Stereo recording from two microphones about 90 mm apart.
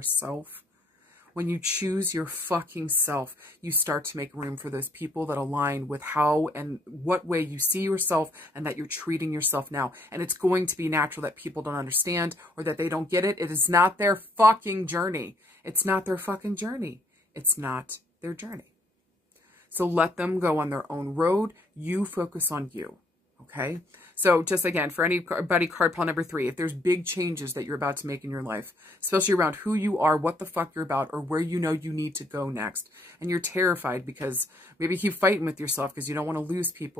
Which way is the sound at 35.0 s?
20° right (ahead or behind).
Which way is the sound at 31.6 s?
25° right (ahead or behind).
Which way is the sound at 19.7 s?
20° right (ahead or behind).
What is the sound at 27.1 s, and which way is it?
Speech, 35° right (ahead or behind).